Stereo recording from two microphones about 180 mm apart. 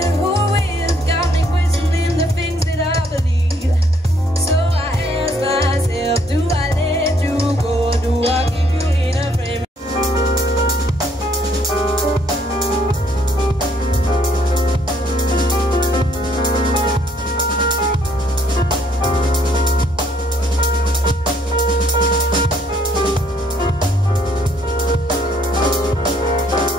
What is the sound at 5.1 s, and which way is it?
Music, 30° right (ahead or behind).